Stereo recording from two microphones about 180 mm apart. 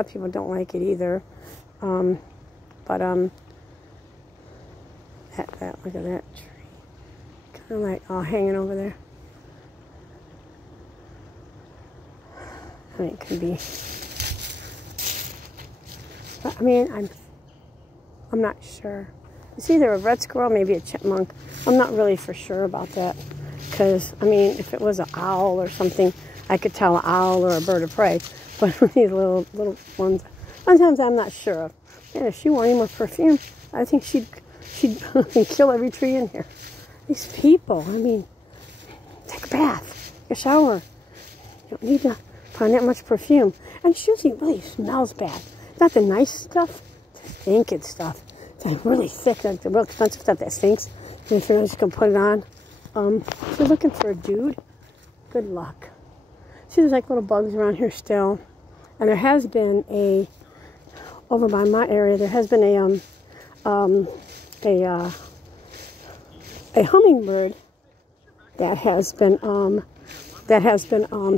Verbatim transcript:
lot of people don't like it either. Um, but, um, at that, look at that tree. Kind of like, oh, hanging over there. I mean, it can be. But, I mean, I'm, I'm not sure. It's either a red squirrel, maybe a chipmunk. I'm not really for sure about that. Because, I mean, if it was an owl or something, I could tell an owl or a bird of prey. But these little little ones, sometimes I'm not sure of. And if she wanted more perfume, I think she'd she'd kill every tree in here. These people, I mean, take a bath, take a shower. You don't need to find that much perfume. And it usually really smells bad. Not the nice stuff, the stinking stuff. It's like really thick, like the real expensive stuff that stinks. And if you're just gonna put it on, um, if you're looking for a dude, good luck. See, there's like little bugs around here still. And there has been a, over by my area, there has been a, um, um, a, uh, a hummingbird that has been, um, that has been, um,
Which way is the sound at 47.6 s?
20° left (ahead or behind).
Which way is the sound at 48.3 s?
40° left (ahead or behind).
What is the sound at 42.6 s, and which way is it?
Speech, 10° left (ahead or behind).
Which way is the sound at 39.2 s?
15° left (ahead or behind).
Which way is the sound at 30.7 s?
25° left (ahead or behind).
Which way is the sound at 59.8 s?
40° left (ahead or behind).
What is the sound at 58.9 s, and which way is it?
A woman's voice, 20° left (ahead or behind).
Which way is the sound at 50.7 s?
30° left (ahead or behind).